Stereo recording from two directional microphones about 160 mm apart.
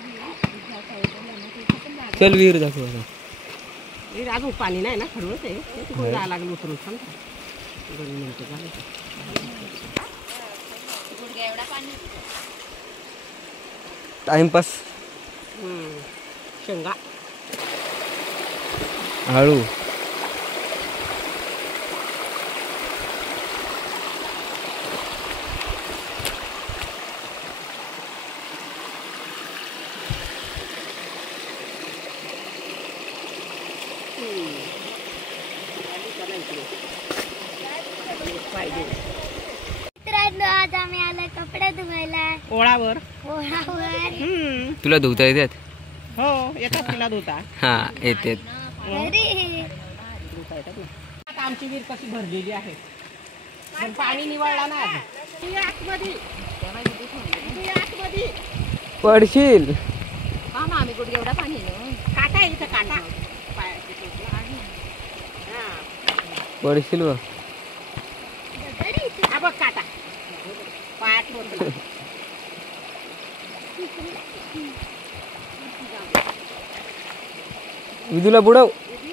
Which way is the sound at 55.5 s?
15° right (ahead or behind).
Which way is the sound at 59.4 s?
15° right (ahead or behind).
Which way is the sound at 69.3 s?
20° right (ahead or behind).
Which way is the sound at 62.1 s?
15° right (ahead or behind).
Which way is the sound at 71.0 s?
20° right (ahead or behind).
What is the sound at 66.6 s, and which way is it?
Speech, 15° right (ahead or behind).